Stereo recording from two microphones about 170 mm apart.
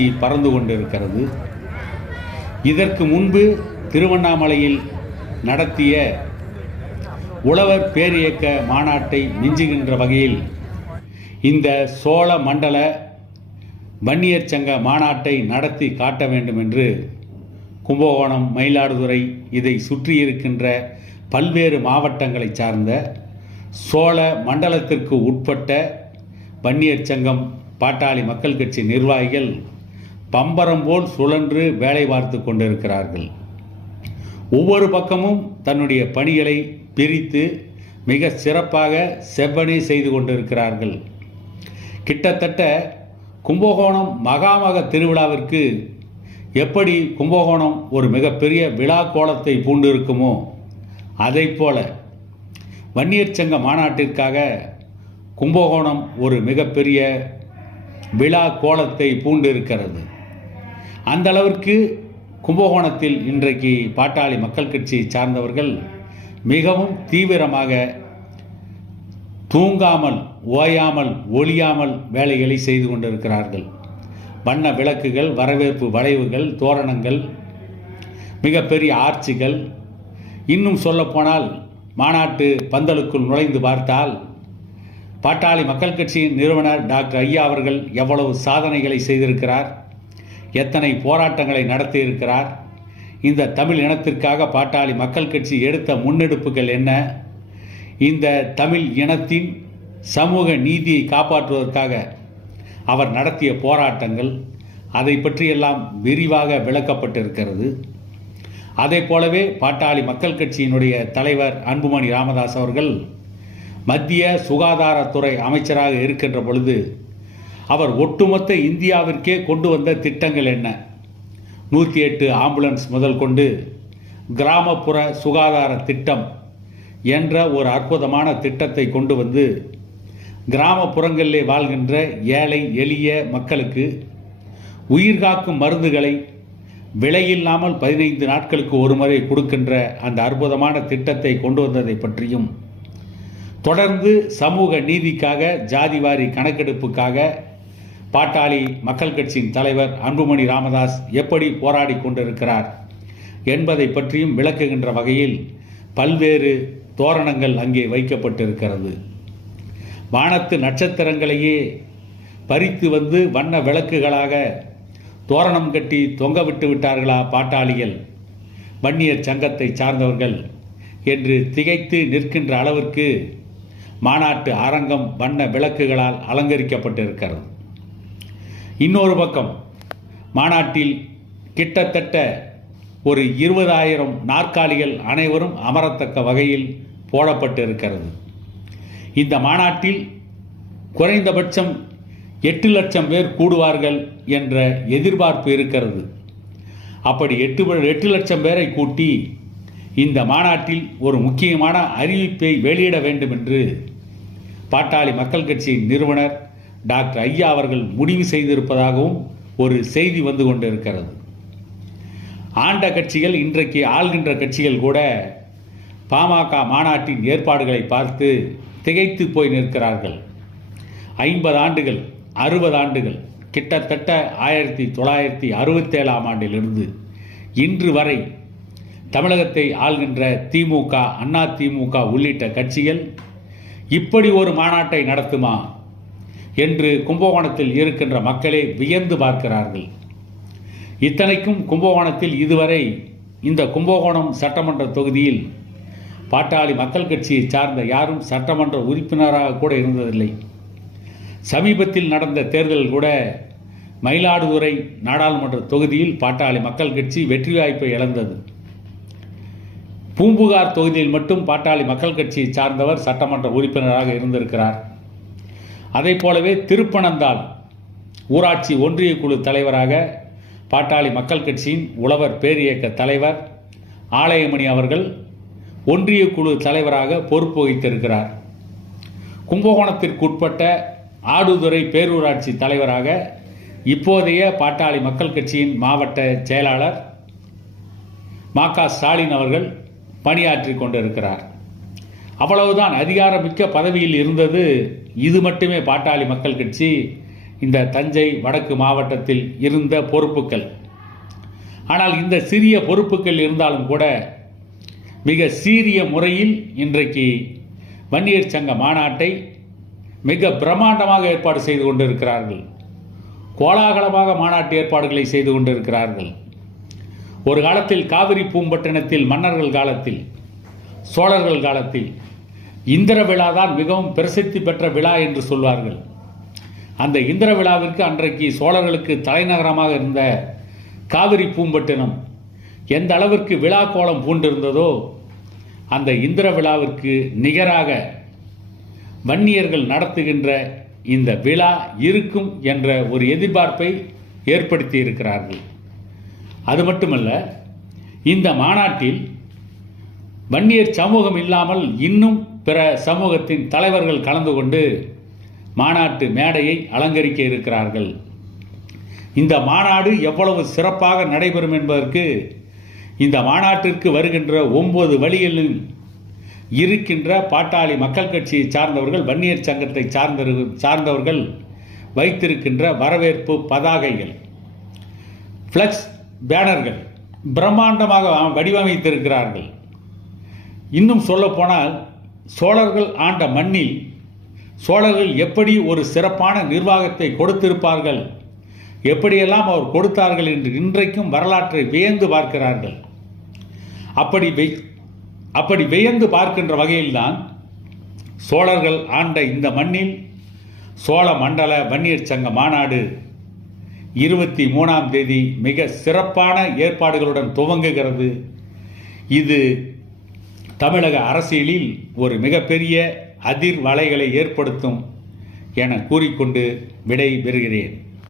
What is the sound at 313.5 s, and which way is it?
A man's voice, 45° left (ahead or behind).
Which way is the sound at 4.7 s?
Centre (ahead or behind).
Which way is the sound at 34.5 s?
45° left (ahead or behind).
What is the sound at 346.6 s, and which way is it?
A man's voice, 45° left (ahead or behind).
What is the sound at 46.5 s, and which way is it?
A man's voice, 45° left (ahead or behind).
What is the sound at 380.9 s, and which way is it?
A man's voice, 45° left (ahead or behind).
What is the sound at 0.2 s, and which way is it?
A man's voice, 45° left (ahead or behind).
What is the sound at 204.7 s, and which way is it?
A man's voice, 45° left (ahead or behind).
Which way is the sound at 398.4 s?
45° left (ahead or behind).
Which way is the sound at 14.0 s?
45° left (ahead or behind).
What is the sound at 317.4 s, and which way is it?
A man's voice, 45° left (ahead or behind).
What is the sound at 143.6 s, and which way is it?
A man's voice, 45° left (ahead or behind).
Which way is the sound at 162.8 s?
45° left (ahead or behind).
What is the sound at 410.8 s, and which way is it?
A man's voice, 45° left (ahead or behind).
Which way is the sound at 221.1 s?
45° left (ahead or behind).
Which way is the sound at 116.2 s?
45° left (ahead or behind).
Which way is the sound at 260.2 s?
45° left (ahead or behind).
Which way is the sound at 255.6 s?
45° left (ahead or behind).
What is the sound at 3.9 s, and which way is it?
A man's voice, 45° left (ahead or behind).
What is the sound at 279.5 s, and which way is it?
A man's voice, 45° left (ahead or behind).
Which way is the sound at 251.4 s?
45° left (ahead or behind).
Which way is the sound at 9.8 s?
45° left (ahead or behind).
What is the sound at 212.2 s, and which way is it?
A man's voice, 45° left (ahead or behind).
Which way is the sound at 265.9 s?
45° left (ahead or behind).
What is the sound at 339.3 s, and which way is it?
A man's voice, 45° left (ahead or behind).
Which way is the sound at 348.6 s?
45° left (ahead or behind).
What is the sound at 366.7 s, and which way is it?
Speech, 45° left (ahead or behind).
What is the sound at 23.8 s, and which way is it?
A man's voice, 45° left (ahead or behind).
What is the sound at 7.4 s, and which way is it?
A man's voice, 45° left (ahead or behind).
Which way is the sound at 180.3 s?
45° left (ahead or behind).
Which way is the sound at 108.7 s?
45° left (ahead or behind).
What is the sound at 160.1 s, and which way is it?
A man's voice, 45° left (ahead or behind).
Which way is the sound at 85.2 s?
45° left (ahead or behind).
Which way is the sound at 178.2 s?
45° left (ahead or behind).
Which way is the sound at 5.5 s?
45° left (ahead or behind).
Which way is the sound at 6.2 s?
Centre (ahead or behind).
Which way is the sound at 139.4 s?
45° left (ahead or behind).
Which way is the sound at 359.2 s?
45° left (ahead or behind).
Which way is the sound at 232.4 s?
45° left (ahead or behind).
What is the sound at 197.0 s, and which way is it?
A man's voice, 45° left (ahead or behind).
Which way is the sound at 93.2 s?
45° left (ahead or behind).